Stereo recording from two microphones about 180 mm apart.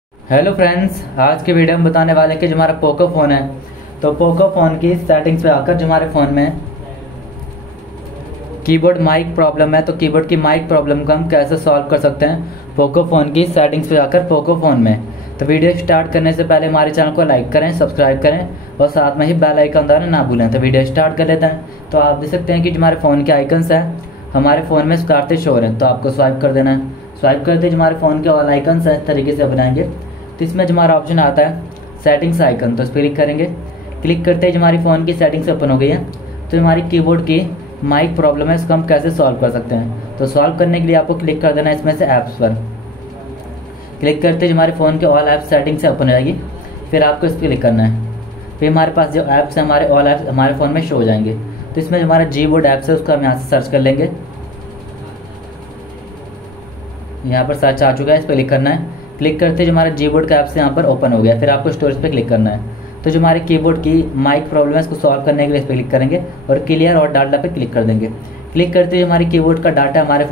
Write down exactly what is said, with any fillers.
Hello friends, आज के video में बताने वाले कि जो हमारा पोको फ़ोन है तो पोको फ़ोन की सेटिंग्स पे आकर जो हमारे फ़ोन में कीबोर्ड माइक प्रॉब्लम है तो कीबोर्ड की माइक प्रॉब्लम को हम कैसे सॉल्व कर सकते हैं पोको फ़ोन की सेटिंग्स पे जाकर पोको फ़ोन में। तो वीडियो स्टार्ट करने से पहले हमारे चैनल को लाइक करें, सब्सक्राइब करें और साथ में ही बेल आइकन दबाना ना भूलें। तो वीडियो स्टार्ट कर लेते हैं। तो आप देख सकते हैं कि जो हमारे फ़ोन के आइकन्स हैं हमारे फ़ोन में स्टार्ट शो हो रहे हैं, तो आपको स्वाइप कर देना है। स्वाइप करते जो हमारे फ़ोन के ऑल आइकन्स हैं इस तरीके से बनाएंगे। तो इसमें जो हमारा ऑप्शन आता है सेटिंग्स आइकन, तो इस पर क्लिक करेंगे। क्लिक करते ही हमारी फ़ोन की सेटिंग्स ओपन हो गई है। तो हमारी कीबोर्ड की माइक प्रॉब्लम है, इसको हम कैसे सॉल्व कर सकते हैं। तो सॉल्व करने के लिए आपको क्लिक कर देना है इसमें से ऐप्स पर। क्लिक करते ही हमारे फ़ोन के ऑल ऐप सेटिंग्स से ओपन हो जाएगी। फिर आपको इस पर क्लिक करना है। फिर हमारे पास जो ऐप्स हैं हमारे ऑल ऐप्स हमारे फ़ोन में शो हो जाएंगे। तो इसमें जो हमारा जी बोर्ड ऐप्स है उसको हम यहाँ से सर्च कर लेंगे। यहाँ पर सर्च आ चुका है, इस पर क्लिक करना है। क्लिक करते जो हमारा जी बोर्ड का ऐप्स यहाँ पर ओपन हो गया। फिर आपको स्टोरेज पे क्लिक करना है। तो जो हमारे कीबोर्ड की माइक प्रॉब्लम है इसको सॉल्व करने के लिए इस पर क्लिक करेंगे और क्लियर और डाटा पे क्लिक कर देंगे। क्लिक करते जो हमारी कीबोर्ड का डाटा हमारे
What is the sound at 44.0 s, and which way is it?
Speech, 50° left (ahead or behind).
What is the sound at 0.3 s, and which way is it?
Speech, 55° left (ahead or behind).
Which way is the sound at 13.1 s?
35° left (ahead or behind).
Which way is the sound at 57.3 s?
55° left (ahead or behind).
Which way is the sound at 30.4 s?
60° left (ahead or behind).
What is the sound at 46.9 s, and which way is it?
Speech, 55° left (ahead or behind).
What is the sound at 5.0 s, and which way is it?
Speech, 50° left (ahead or behind).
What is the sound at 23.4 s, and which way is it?
Speech, 55° left (ahead or behind).